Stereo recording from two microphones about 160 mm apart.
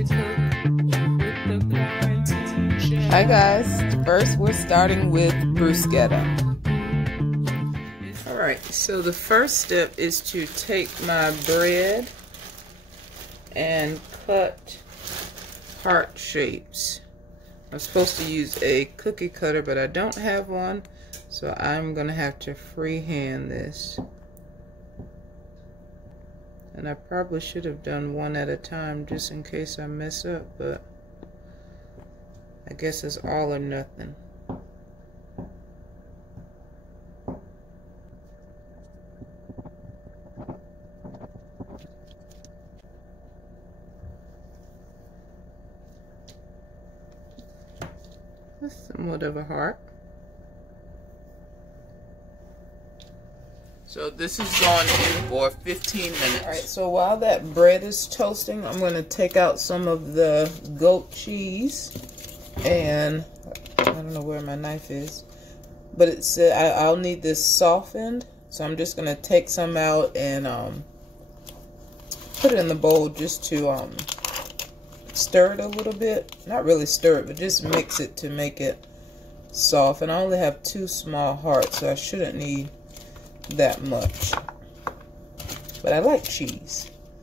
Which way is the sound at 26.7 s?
90° right.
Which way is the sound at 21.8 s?
90° right.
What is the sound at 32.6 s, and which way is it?
Speech, 80° right.